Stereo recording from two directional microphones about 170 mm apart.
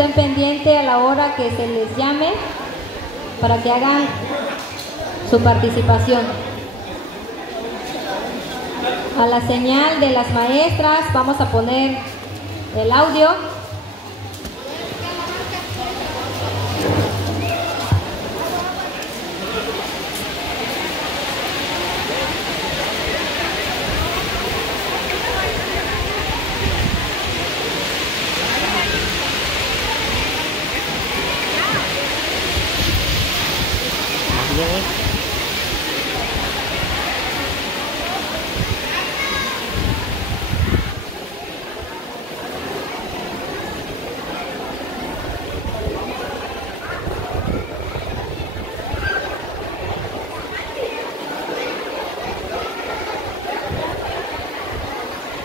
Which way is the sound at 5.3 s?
30° left (ahead or behind).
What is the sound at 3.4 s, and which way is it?
A woman's voice, 30° left (ahead or behind).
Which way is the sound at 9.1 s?
30° left (ahead or behind).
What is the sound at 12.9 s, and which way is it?
A woman's voice, 30° left (ahead or behind).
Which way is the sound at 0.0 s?
25° left (ahead or behind).